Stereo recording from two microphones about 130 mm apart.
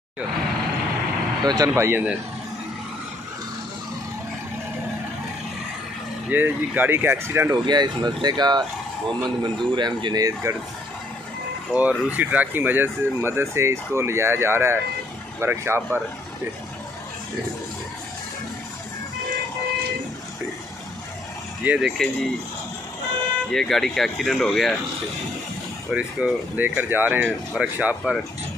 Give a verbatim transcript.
तो चन पाई जंदे ये जी गाड़ी का एक्सीडेंट हो गया। इस मसले का मोहम्मद मंजूर एम जुनेदगढ़ और रूसी ट्रक की मदद से मदद से इसको ले जाया जा रहा है वर्कशॉप पर। ये देखें जी, ये गाड़ी का एक्सीडेंट हो गया है और इसको लेकर जा रहे हैं वर्कशॉप पर।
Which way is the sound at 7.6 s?
35° right (ahead or behind).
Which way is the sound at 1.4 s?
30° right (ahead or behind).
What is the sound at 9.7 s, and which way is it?
Speech, 35° right (ahead or behind).